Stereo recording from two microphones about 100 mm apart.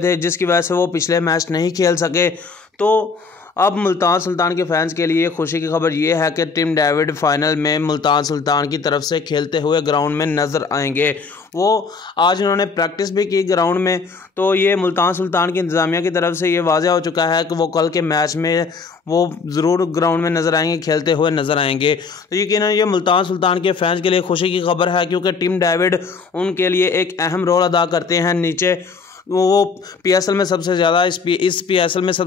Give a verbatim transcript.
थे, जिसकी वजह से वो पिछले मैच नहीं खेल सके। तो अब मुल्तान सुल्तान के फैंस के लिए खुशी की खबर ये है कि टिम डेविड फाइनल में मुल्तान सुल्तान की तरफ से खेलते हुए ग्राउंड में नज़र आएंगे। वो आज उन्होंने प्रैक्टिस भी की ग्राउंड में, तो ये मुल्तान सुल्तान की इंतज़ामिया की तरफ से ये वाज़ह हो चुका है कि वो कल के मैच में वो ज़रूर ग्राउंड में नज़र आएंगे, खेलते हुए नज़र आएंगे। तो यकीनन ये मुल्तान सुल्तान के फैंस के लिए खुशी की खबर है, क्योंकि टिम डेविड उनके लिए एक अहम रोल अदा करते हैं। नीचे वो पी एस एल में सबसे ज़्यादा इस पी इस पी एस एल में सब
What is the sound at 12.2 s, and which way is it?
Speech, 45° left (ahead or behind).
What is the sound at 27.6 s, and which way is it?
Speech, 45° left (ahead or behind).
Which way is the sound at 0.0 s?
25° left (ahead or behind).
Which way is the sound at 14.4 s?
20° left (ahead or behind).